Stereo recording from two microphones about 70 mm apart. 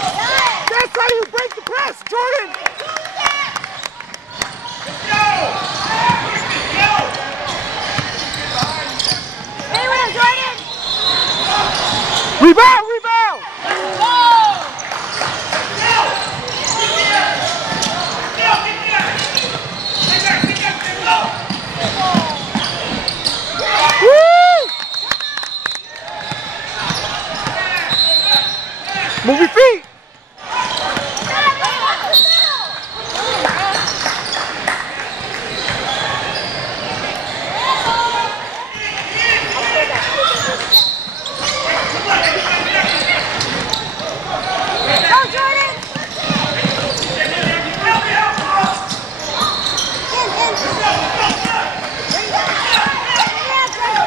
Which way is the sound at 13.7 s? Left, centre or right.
Centre.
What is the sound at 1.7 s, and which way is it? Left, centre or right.
Speech, right.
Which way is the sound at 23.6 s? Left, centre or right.
Right.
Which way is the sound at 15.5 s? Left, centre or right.
Right.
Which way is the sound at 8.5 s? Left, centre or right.
Centre.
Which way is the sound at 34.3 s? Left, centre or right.
Right.